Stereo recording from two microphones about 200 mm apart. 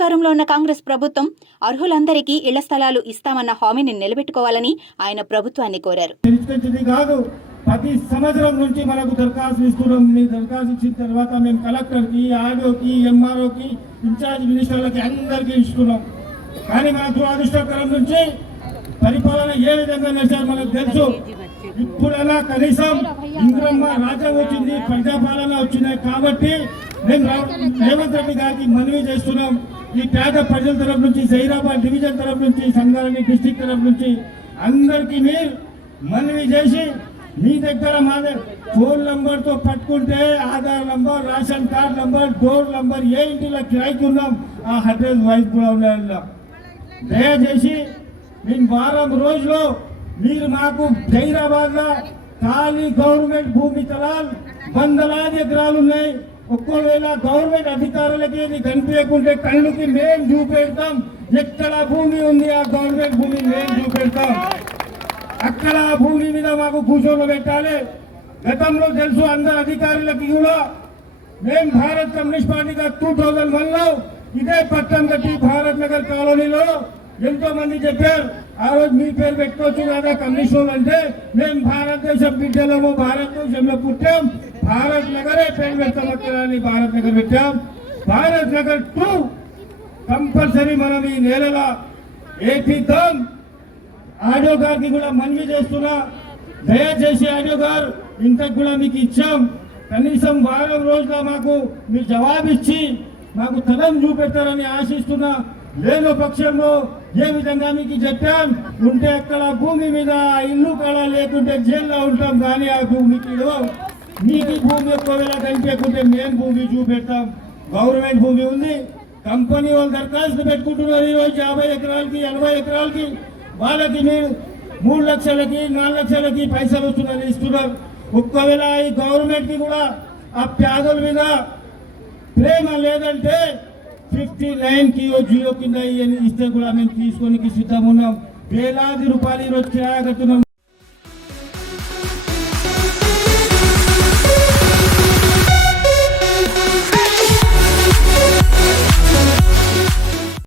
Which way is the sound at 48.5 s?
30° left (ahead or behind).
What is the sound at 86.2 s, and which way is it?
A man's voice, 50° left (ahead or behind).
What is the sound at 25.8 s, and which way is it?
A man's voice, 35° left (ahead or behind).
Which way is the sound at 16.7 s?
35° left (ahead or behind).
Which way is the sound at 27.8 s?
35° left (ahead or behind).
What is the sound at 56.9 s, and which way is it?
A man's voice, 30° left (ahead or behind).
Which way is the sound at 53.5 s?
50° left (ahead or behind).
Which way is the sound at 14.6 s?
30° left (ahead or behind).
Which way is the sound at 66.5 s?
50° left (ahead or behind).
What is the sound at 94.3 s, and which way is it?
A man's voice, 30° left (ahead or behind).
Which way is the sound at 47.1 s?
30° left (ahead or behind).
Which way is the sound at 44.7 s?
25° left (ahead or behind).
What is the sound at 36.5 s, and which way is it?
A man's voice, 40° left (ahead or behind).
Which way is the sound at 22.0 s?
30° left (ahead or behind).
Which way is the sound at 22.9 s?
25° right (ahead or behind).